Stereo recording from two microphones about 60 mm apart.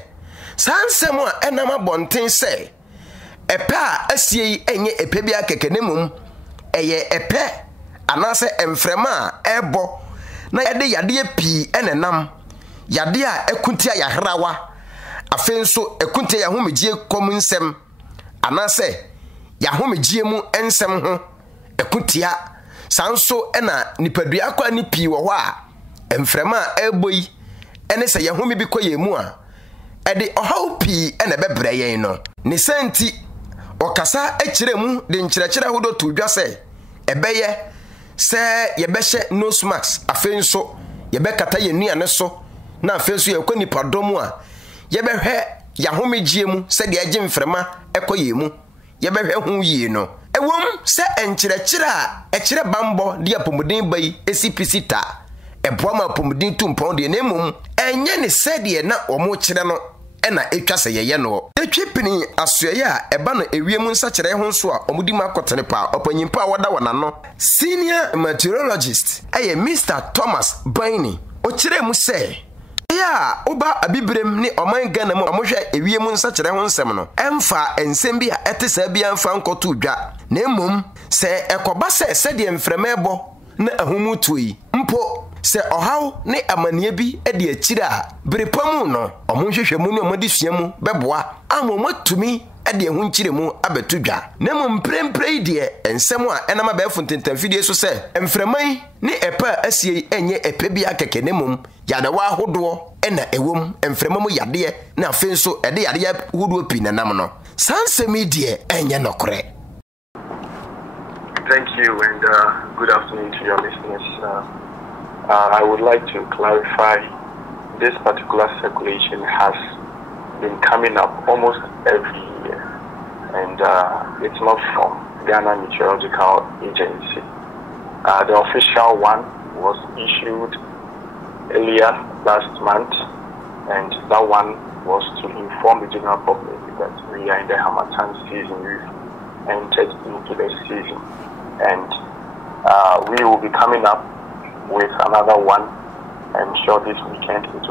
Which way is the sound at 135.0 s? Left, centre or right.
Right.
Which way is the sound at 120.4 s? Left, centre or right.
Right.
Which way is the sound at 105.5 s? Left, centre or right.
Centre.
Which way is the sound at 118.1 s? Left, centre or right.
Right.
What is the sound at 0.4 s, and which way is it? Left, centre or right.
A man's voice, centre.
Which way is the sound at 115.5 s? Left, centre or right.
Right.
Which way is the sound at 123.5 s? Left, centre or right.
Right.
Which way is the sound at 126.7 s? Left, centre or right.
Right.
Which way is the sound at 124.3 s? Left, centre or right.
Right.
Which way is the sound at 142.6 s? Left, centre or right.
Centre.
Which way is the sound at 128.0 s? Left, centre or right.
Right.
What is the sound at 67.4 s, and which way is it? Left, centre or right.
Speech, centre.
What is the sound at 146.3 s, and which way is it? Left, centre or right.
Speech, right.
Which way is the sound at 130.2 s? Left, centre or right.
Right.